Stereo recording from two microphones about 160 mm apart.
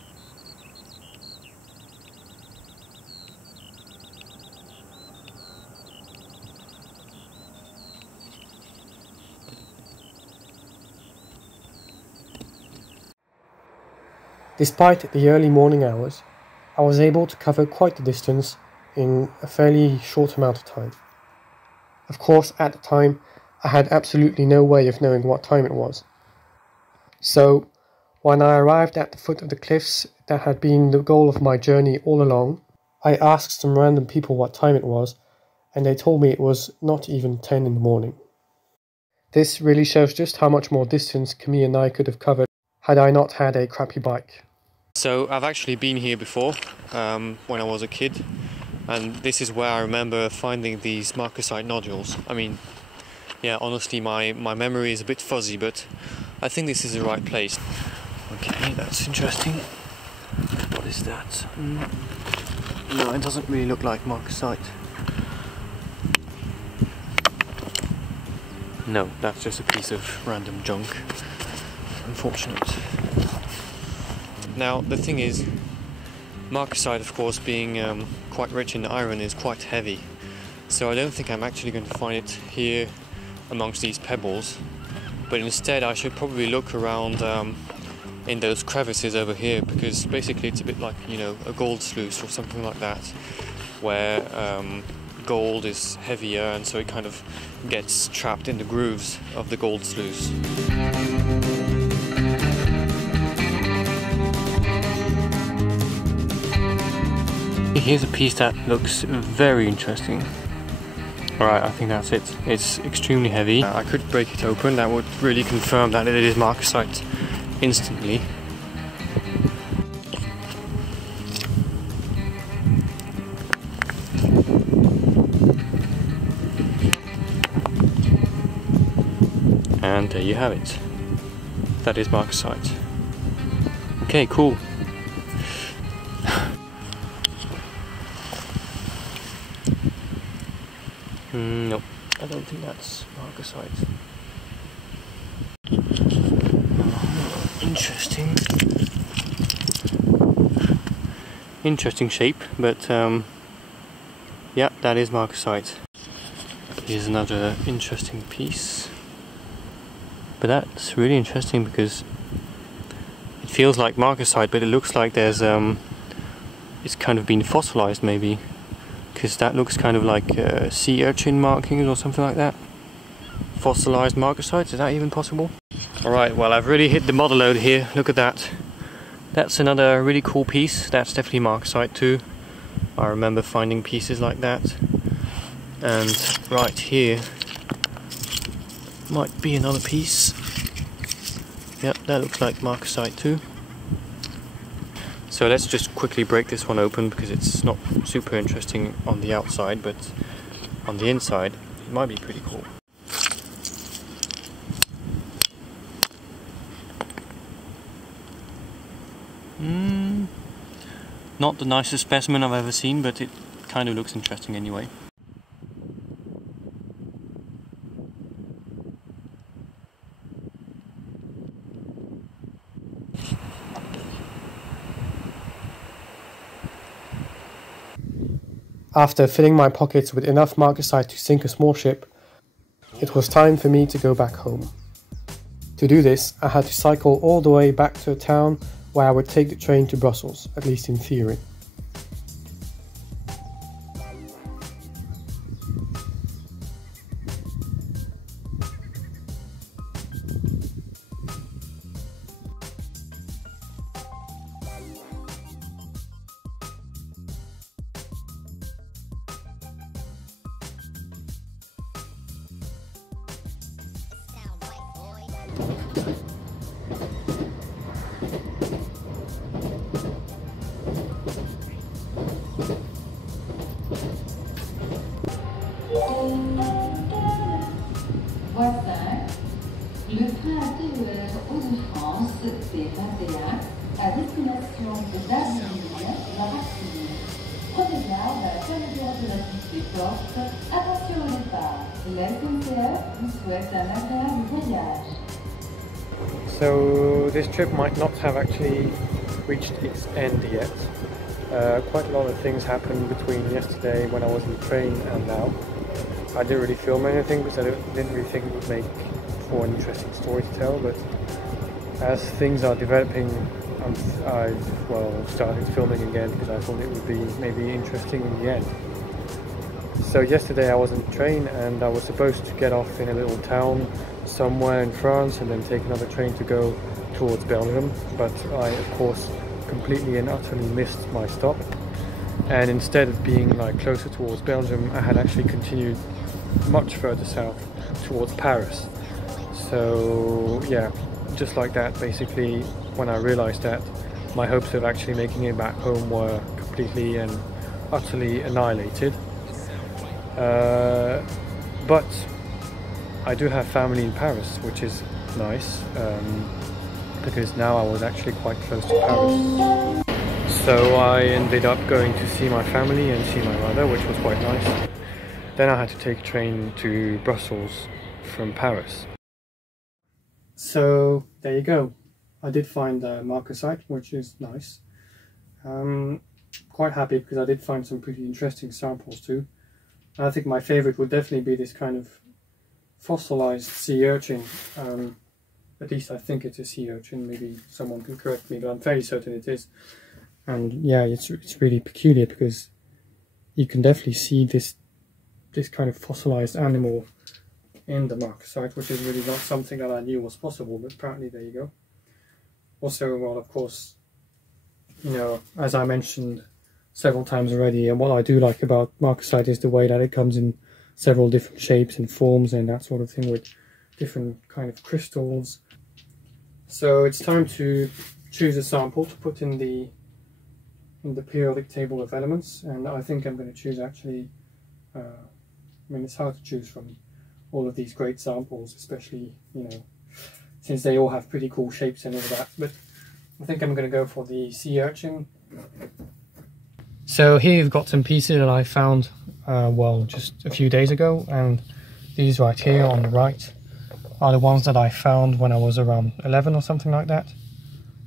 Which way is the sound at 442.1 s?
20° right (ahead or behind).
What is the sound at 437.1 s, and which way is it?
Speech, 20° right (ahead or behind).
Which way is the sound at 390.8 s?
30° left (ahead or behind).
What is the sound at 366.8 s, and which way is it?
Music, 5° right (ahead or behind).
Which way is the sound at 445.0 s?
Centre (ahead or behind).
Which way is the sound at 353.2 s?
5° right (ahead or behind).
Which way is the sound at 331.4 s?
15° right (ahead or behind).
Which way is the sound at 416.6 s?
15° left (ahead or behind).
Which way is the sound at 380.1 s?
20° left (ahead or behind).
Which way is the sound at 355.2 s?
Centre (ahead or behind).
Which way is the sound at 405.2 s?
15° left (ahead or behind).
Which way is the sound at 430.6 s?
20° left (ahead or behind).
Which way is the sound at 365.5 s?
15° right (ahead or behind).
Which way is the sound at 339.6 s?
Centre (ahead or behind).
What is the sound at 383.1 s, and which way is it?
Speech, 20° left (ahead or behind).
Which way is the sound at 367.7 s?
20° right (ahead or behind).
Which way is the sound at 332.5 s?
Centre (ahead or behind).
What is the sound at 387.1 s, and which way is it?
Speech, 10° left (ahead or behind).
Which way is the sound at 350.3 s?
Centre (ahead or behind).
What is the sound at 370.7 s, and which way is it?
Speech, 15° left (ahead or behind).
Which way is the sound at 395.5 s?
20° left (ahead or behind).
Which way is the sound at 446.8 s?
Centre (ahead or behind).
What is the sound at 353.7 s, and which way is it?
Music, centre (ahead or behind).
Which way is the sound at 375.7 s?
20° left (ahead or behind).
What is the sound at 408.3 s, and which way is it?
Speech, 35° left (ahead or behind).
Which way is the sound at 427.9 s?
20° left (ahead or behind).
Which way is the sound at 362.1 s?
15° right (ahead or behind).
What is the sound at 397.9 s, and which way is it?
Speech, 15° left (ahead or behind).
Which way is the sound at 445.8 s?
15° right (ahead or behind).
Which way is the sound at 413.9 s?
15° left (ahead or behind).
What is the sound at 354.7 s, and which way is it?
Speech, 10° right (ahead or behind).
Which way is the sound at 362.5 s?
Centre (ahead or behind).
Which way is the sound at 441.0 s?
5° right (ahead or behind).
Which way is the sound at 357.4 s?
5° right (ahead or behind).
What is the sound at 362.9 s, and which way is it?
Speech, 15° right (ahead or behind).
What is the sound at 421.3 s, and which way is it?
Speech, 20° left (ahead or behind).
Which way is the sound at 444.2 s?
15° right (ahead or behind).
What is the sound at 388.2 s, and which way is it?
Speech, centre (ahead or behind).